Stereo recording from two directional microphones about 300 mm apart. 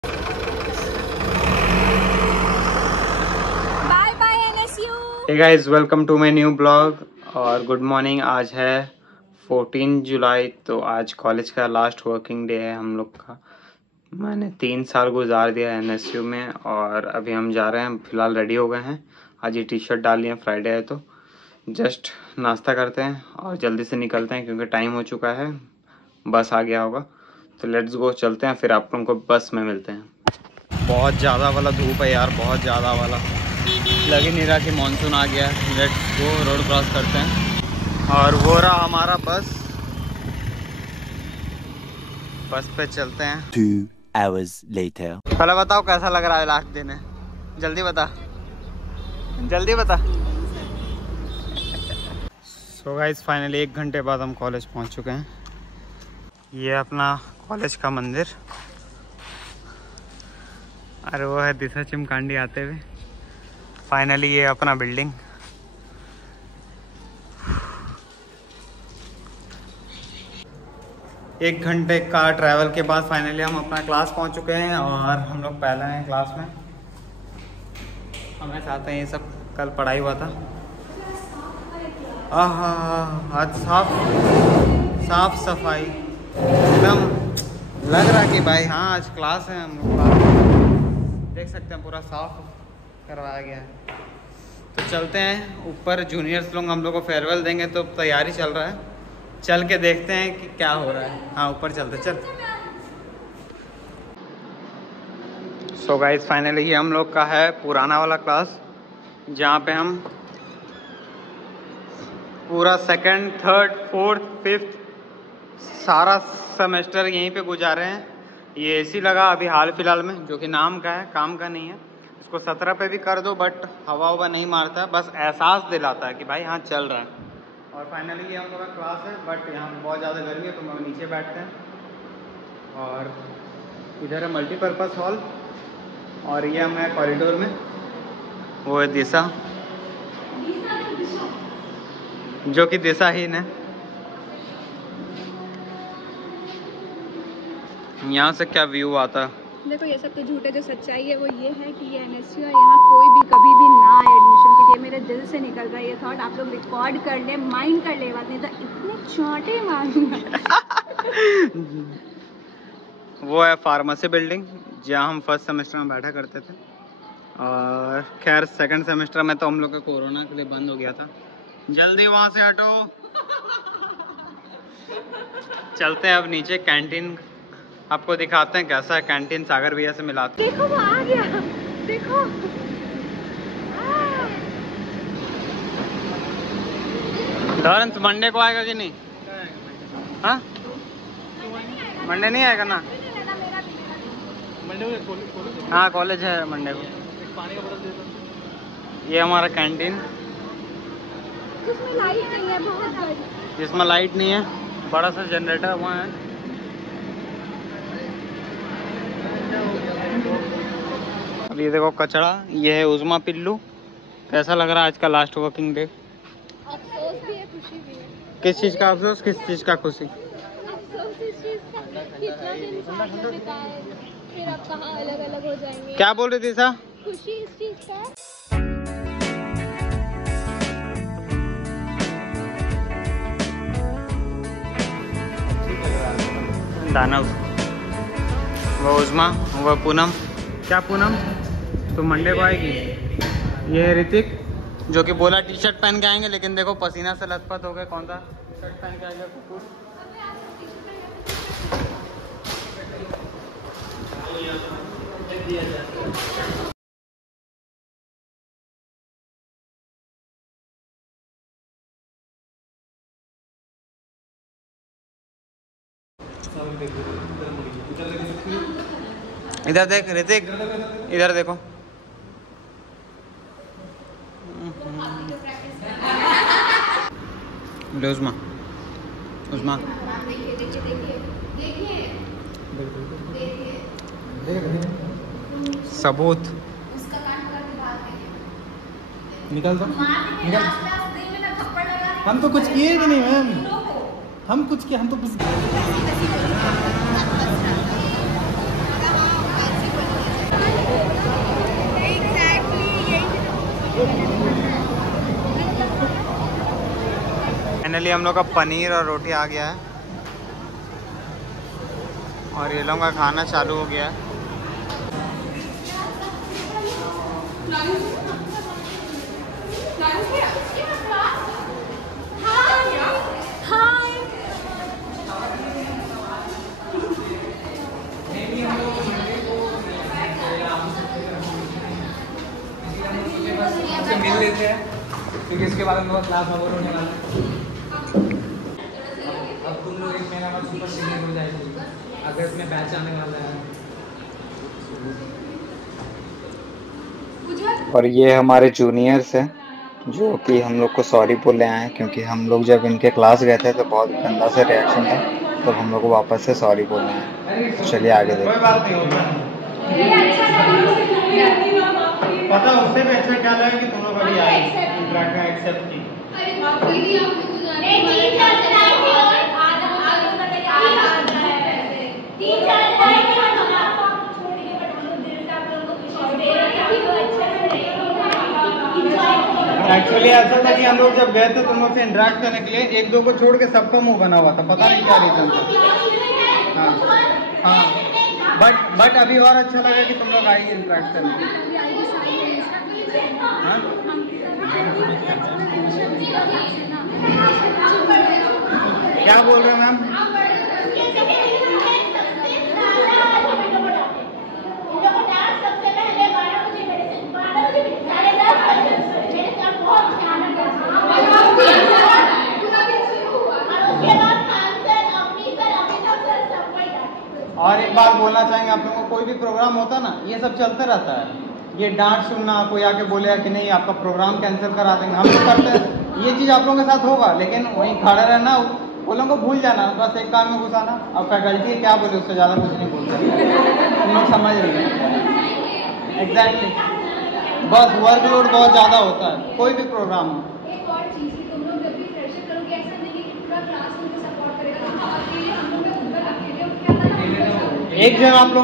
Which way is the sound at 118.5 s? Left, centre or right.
Centre.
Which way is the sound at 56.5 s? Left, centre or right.
Centre.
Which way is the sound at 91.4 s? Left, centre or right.
Centre.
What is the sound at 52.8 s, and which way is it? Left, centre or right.
Speech, centre.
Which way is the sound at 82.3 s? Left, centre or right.
Centre.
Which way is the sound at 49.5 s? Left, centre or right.
Centre.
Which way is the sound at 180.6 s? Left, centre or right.
Centre.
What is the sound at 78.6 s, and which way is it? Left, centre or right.
A man's voice, centre.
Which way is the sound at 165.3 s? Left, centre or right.
Centre.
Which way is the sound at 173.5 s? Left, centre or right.
Left.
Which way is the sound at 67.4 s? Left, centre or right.
Centre.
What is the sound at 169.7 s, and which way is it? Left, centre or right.
A man's voice, centre.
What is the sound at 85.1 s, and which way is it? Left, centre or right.
A man's voice, centre.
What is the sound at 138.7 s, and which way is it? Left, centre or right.
A man's voice, centre.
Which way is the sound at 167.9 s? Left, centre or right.
Centre.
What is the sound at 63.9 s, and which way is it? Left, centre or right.
Speech, centre.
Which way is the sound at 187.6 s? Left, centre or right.
Centre.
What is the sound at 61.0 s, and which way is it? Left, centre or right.
Speech, centre.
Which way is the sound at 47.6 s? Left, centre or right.
Centre.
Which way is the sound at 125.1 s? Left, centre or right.
Centre.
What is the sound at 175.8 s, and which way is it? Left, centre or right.
A man's voice, centre.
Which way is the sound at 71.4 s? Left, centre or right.
Centre.